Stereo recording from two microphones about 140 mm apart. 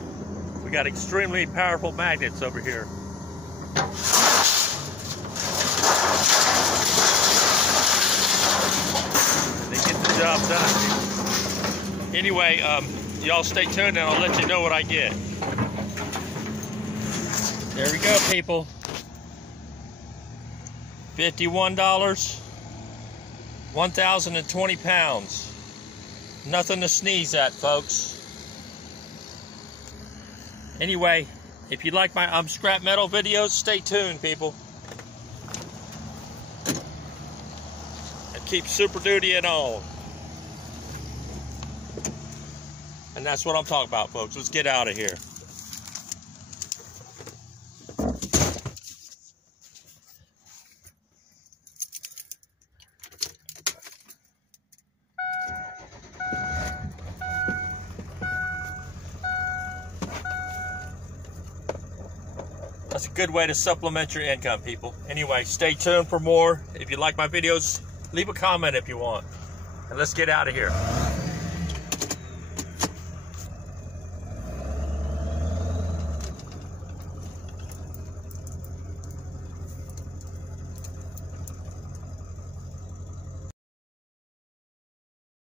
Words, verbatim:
We got extremely powerful magnets over here. And they get the job done. Anyway, um, y'all stay tuned and I'll let you know what I get. There we go, people. fifty-one dollars, one thousand twenty pounds. Nothing to sneeze at, folks. Anyway, if you like my um, scrap metal videos, stay tuned, people. And keep Super Duty it on. And that's what I'm talking about, folks. Let's get out of here. That's a good way to supplement your income, people. Anyway, stay tuned for more. If you like my videos, leave a comment if you want. And let's get out of here.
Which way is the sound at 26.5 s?
10° left (ahead or behind).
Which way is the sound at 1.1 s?
Centre (ahead or behind).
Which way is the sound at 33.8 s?
20° left (ahead or behind).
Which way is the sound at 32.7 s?
5° left (ahead or behind).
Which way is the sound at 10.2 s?
10° right (ahead or behind).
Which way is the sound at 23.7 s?
10° left (ahead or behind).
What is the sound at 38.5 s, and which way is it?
Speech, 10° right (ahead or behind).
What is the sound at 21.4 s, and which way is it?
Speech, 10° left (ahead or behind).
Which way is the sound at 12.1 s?
5° left (ahead or behind).